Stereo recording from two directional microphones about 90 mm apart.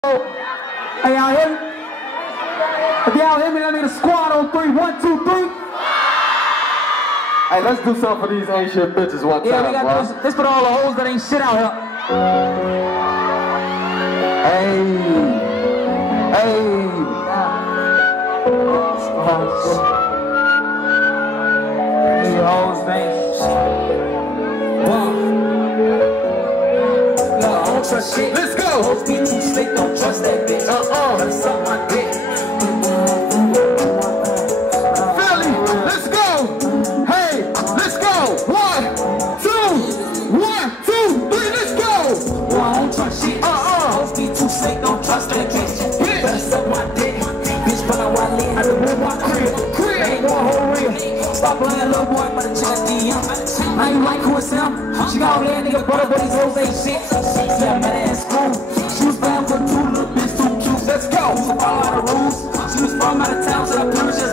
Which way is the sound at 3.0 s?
25° left (ahead or behind).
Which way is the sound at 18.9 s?
45° left (ahead or behind).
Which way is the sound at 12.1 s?
50° left (ahead or behind).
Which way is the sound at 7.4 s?
25° left (ahead or behind).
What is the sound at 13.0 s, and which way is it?
Music, 40° left (ahead or behind).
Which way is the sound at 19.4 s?
30° left (ahead or behind).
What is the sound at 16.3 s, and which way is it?
Music, 30° left (ahead or behind).